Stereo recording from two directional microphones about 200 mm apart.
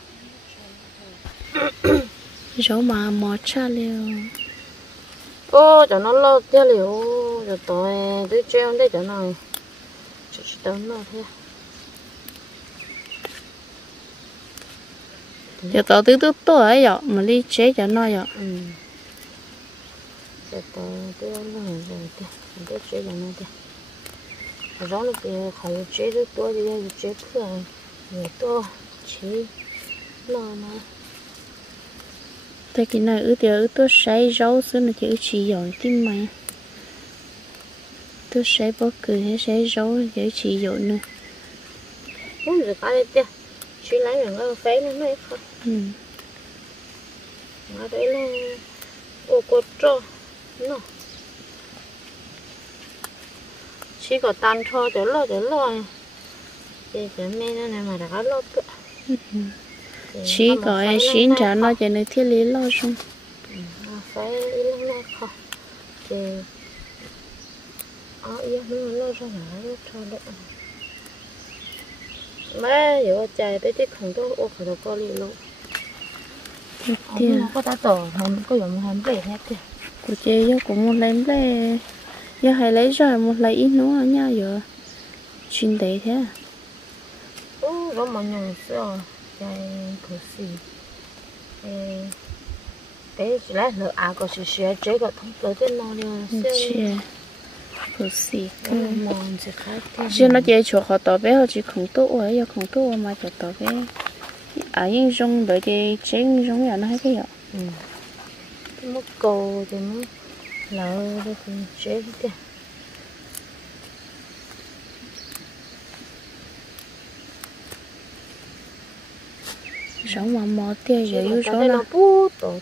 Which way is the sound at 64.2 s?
15° right (ahead or behind).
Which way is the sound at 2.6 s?
5° left (ahead or behind).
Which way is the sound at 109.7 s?
15° right (ahead or behind).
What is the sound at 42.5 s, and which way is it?
Speech, centre (ahead or behind).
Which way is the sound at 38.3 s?
5° right (ahead or behind).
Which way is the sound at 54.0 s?
Centre (ahead or behind).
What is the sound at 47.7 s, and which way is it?
Speech, centre (ahead or behind).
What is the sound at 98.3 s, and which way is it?
Speech, 5° left (ahead or behind).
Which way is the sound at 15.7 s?
Centre (ahead or behind).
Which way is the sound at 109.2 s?
5° right (ahead or behind).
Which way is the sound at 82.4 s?
10° left (ahead or behind).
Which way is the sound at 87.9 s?
10° right (ahead or behind).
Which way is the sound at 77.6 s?
20° right (ahead or behind).